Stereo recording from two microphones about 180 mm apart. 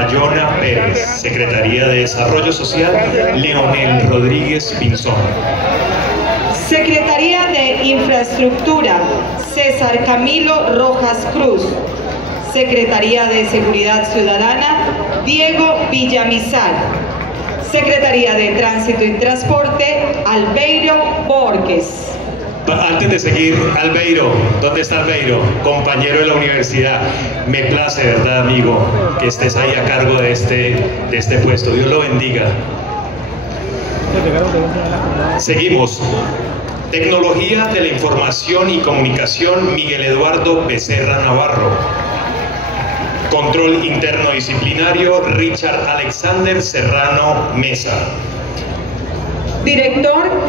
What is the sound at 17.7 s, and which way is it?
A woman's voice, 45° right (ahead or behind).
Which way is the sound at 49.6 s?
60° right (ahead or behind).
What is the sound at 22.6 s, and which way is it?
Speech, 55° right (ahead or behind).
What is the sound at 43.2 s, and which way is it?
A man's voice, 65° right (ahead or behind).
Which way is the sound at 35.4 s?
60° right (ahead or behind).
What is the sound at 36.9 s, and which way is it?
A man's voice, 60° right (ahead or behind).